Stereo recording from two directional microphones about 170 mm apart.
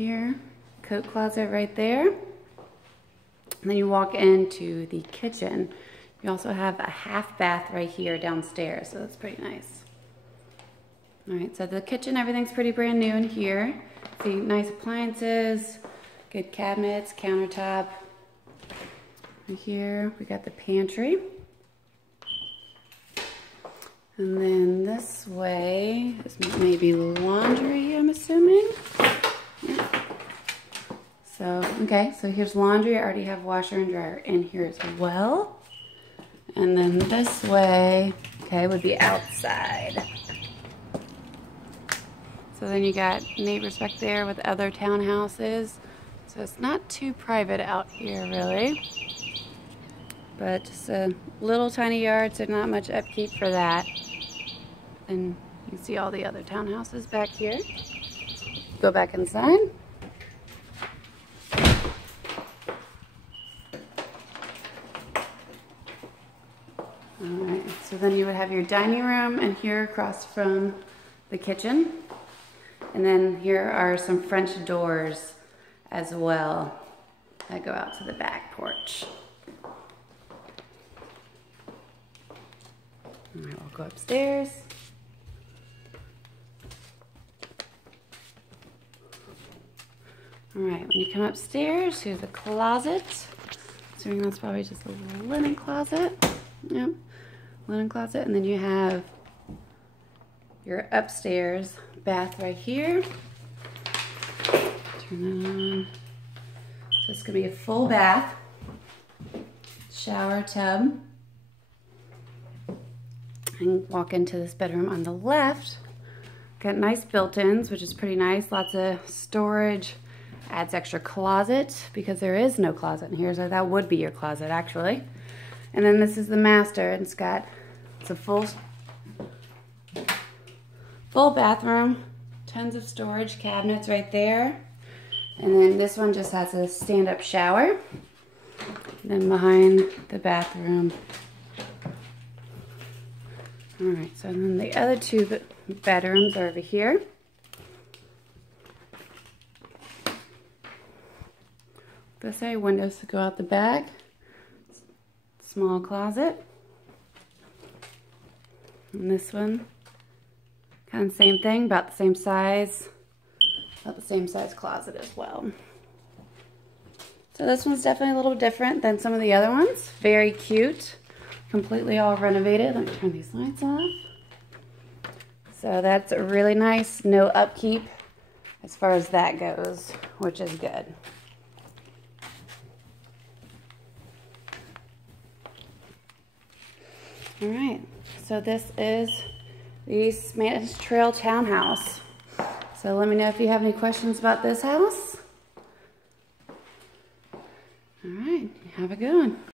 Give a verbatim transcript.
Here, coat closet right there. And then you walk into the kitchen. You also have a half bath right here downstairs, so that's pretty nice. All right, so the kitchen, everything's pretty brand new in here. See, nice appliances, good cabinets, countertop. Right here, we got the pantry. And then this way, this may be laundry, I'm assuming. Yeah. So, okay, so here's laundry. I already have washer and dryer in here as well. And then this way, okay, would be outside. So then you got neighbors back there with other townhouses. So it's not too private out here, really. But just a little tiny yard, so not much upkeep for that. And you can see all the other townhouses back here. Go back inside. Alright, so then you would have your dining room and here across from the kitchen. And then here are some French doors as well that go out to the back porch. Alright, we'll go upstairs. Alright, when you come upstairs, here's the closet. Assuming that's probably just a linen closet. Yep, linen closet. And then you have your upstairs bath right here. Turn that on. So it's going to be a full bath. Shower tub. And walk into this bedroom on the left. Got nice built-ins, which is pretty nice. Lots of storage. Adds extra closet because there is no closet in here, so that would be your closet actually. And then this is the master, and it's got it's a full full bathroom, tons of storage cabinets right there. And then this one just has a stand-up shower. And then behind the bathroom. All right, so then the other two bedrooms are over here. This way, windows to go out the back. Small closet. And this one, kind of the same thing, about the same size. About the same size closet as well. So this one's definitely a little different than some of the other ones. Very cute. Completely all renovated. Let me turn these lights off. So that's really nice. No upkeep as far as that goes, which is good. All right, so this is the Spanish Trail Townhouse. So let me know if you have any questions about this house. All right, have a good one.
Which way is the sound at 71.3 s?
10° left (ahead or behind).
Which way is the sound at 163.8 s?
25° right (ahead or behind).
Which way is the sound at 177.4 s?
20° left (ahead or behind).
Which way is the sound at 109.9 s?
30° left (ahead or behind).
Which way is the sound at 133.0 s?
40° left (ahead or behind).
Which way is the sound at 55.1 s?
Centre (ahead or behind).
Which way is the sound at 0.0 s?
15° left (ahead or behind).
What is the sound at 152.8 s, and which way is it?
Speech, 30° left (ahead or behind).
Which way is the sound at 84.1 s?
10° right (ahead or behind).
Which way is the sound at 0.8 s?
10° left (ahead or behind).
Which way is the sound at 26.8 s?
45° left (ahead or behind).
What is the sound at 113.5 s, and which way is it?
Speech, 5° left (ahead or behind).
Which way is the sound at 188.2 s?
10° right (ahead or behind).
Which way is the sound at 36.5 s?
35° left (ahead or behind).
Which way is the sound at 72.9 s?
10° left (ahead or behind).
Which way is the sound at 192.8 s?
15° right (ahead or behind).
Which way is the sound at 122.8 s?
25° left (ahead or behind).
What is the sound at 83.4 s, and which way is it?
Speech, 5° left (ahead or behind).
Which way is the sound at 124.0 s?
Centre (ahead or behind).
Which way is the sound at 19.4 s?
20° left (ahead or behind).